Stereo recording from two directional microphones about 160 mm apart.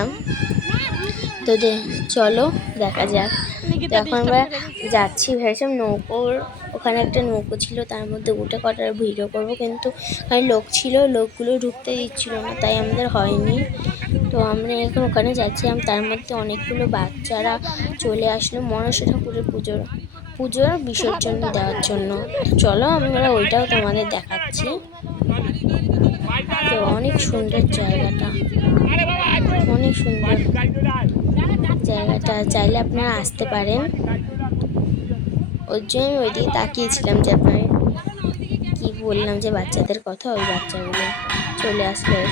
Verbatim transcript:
তো চলো দেখা যাক। তো এখন আমরা যাচ্ছি, ভেবেছিলাম নৌকোর ওখানে একটা নৌকো ছিল, তার মধ্যে উঠে কটার ভিডিও করবো, কিন্তু ওখানে লোক ছিল, লোকগুলো ঢুকতে দিচ্ছিল না, তাই আমাদের হয়নি। তো আমরা এখন ওখানে যাচ্ছিলাম, তার মধ্যে অনেকগুলো বাচ্চারা চলে আসলো মনসা ঠাকুরের পুজোর পুজোর বিসর্জন দেওয়ার জন্য। চলো আমরা ওইটাও তোমাদের দেখাচ্ছি। তো অনেক সুন্দর জায়গাটা, অনেক সুন্দর জায়গাটা, চাইলে আপনারা আসতে পারেন। ওই জন্য আমি ওইদিকে তাকিয়েছিলাম যে আপনার কি বললাম যে বাচ্চাদের কথা, ওই বাচ্চাগুলো চলে আসলো।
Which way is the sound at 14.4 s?
20° left (ahead or behind).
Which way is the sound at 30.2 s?
45° left (ahead or behind).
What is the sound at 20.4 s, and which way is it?
A child's voice, 15° left (ahead or behind).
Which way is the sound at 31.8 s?
15° left (ahead or behind).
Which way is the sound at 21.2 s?
15° left (ahead or behind).